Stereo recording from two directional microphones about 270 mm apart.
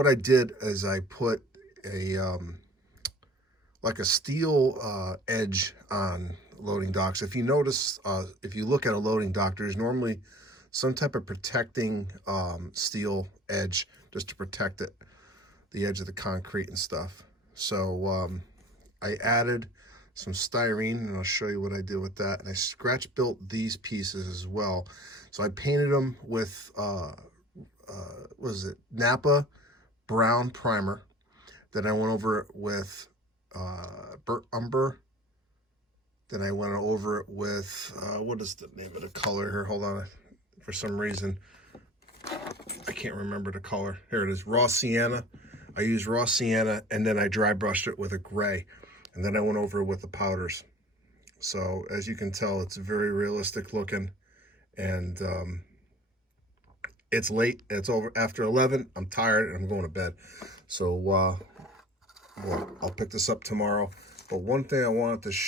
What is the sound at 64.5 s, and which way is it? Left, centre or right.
Speech, centre.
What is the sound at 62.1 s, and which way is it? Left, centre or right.
Roar, centre.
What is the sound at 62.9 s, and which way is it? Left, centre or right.
Speech, centre.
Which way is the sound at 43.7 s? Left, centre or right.
Centre.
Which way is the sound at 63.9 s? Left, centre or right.
Left.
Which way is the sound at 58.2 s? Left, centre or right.
Centre.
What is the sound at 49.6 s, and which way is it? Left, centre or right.
Speech, centre.